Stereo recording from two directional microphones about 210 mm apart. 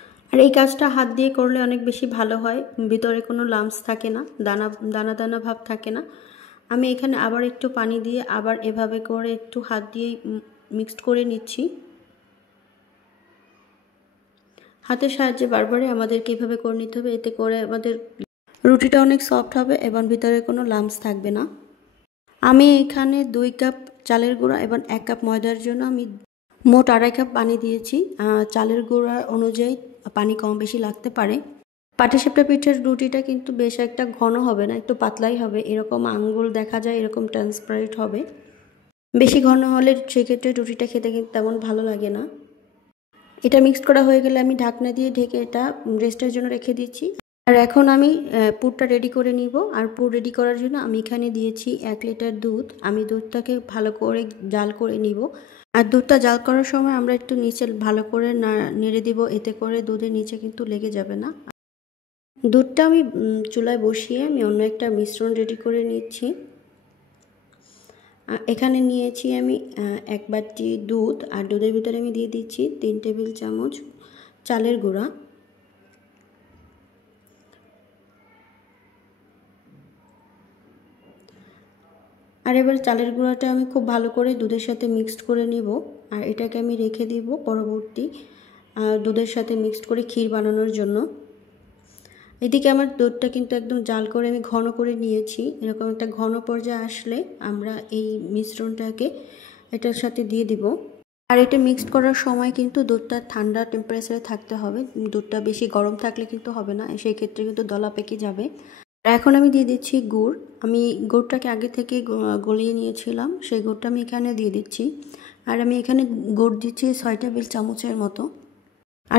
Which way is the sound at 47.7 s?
45° left (ahead or behind).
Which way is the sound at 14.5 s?
30° left (ahead or behind).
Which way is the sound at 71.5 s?
30° left (ahead or behind).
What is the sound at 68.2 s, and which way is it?
Speech, 35° left (ahead or behind).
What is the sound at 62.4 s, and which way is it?
Speech, 40° left (ahead or behind).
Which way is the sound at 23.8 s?
50° left (ahead or behind).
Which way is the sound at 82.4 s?
35° left (ahead or behind).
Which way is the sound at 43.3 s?
40° left (ahead or behind).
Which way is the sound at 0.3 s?
35° left (ahead or behind).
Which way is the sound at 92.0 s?
35° left (ahead or behind).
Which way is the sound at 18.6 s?
45° left (ahead or behind).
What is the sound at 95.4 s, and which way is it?
Speech, 35° left (ahead or behind).